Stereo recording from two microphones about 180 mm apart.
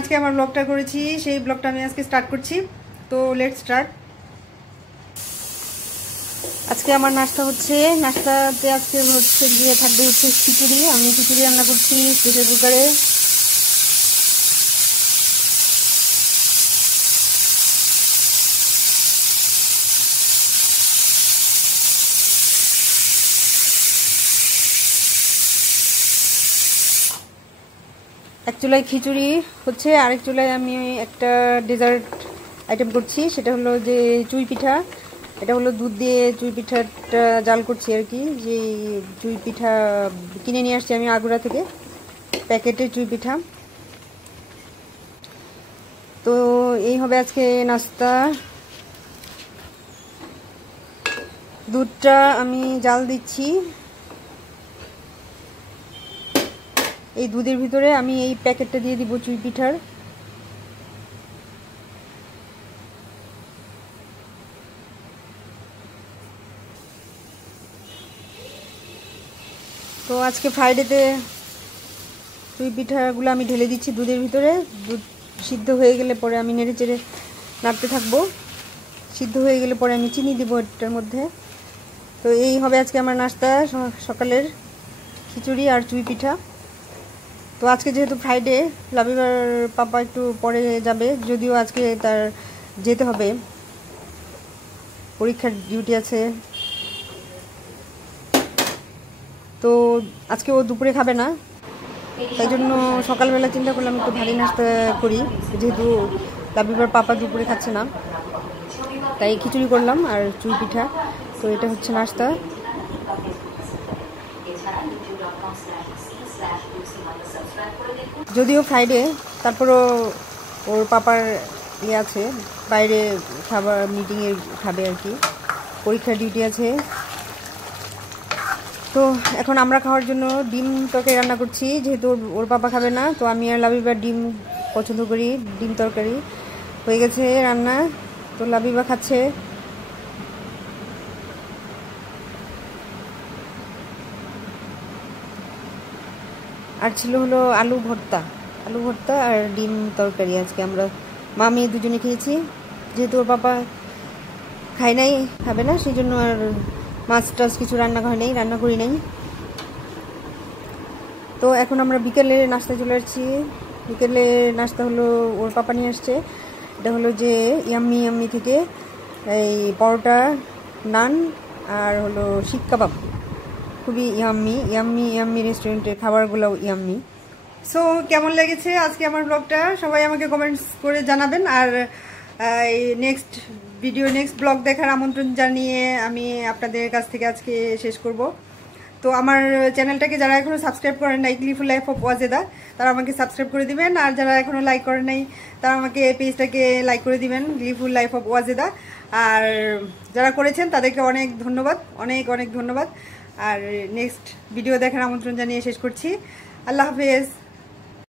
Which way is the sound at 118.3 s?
10° left (ahead or behind).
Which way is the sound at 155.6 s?
10° left (ahead or behind).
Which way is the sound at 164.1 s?
10° left (ahead or behind).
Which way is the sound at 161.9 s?
25° left (ahead or behind).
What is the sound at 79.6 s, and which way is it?
Speech, 15° left (ahead or behind).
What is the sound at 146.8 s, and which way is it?
A woman's voice, 20° left (ahead or behind).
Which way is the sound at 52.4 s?
10° left (ahead or behind).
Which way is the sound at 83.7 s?
10° left (ahead or behind).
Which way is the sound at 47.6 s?
25° left (ahead or behind).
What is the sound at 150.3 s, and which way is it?
A woman's voice, 10° left (ahead or behind).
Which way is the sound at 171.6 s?
20° left (ahead or behind).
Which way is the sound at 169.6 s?
10° left (ahead or behind).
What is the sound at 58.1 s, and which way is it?
Speech, 25° left (ahead or behind).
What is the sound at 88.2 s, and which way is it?
Speech, 5° left (ahead or behind).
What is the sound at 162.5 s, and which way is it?
Speech, 25° left (ahead or behind).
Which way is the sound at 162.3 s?
10° left (ahead or behind).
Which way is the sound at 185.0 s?
5° left (ahead or behind).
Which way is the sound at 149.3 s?
25° left (ahead or behind).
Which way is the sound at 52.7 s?
20° left (ahead or behind).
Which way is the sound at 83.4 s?
20° left (ahead or behind).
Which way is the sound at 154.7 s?
25° left (ahead or behind).